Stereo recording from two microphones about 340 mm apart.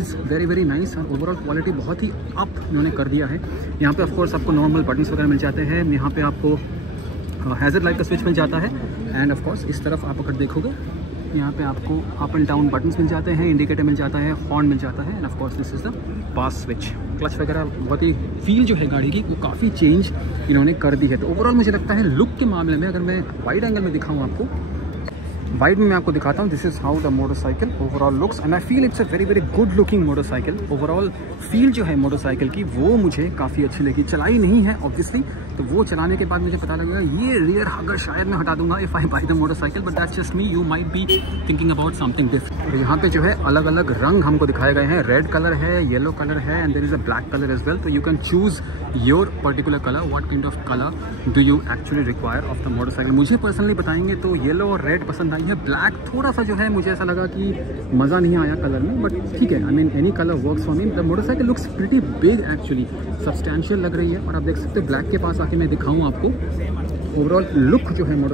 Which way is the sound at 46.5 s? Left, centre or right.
Centre.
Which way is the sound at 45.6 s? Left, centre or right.
Centre.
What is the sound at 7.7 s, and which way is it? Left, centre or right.
A man's voice, centre.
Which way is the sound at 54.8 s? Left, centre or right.
Right.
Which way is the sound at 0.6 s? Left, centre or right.
Centre.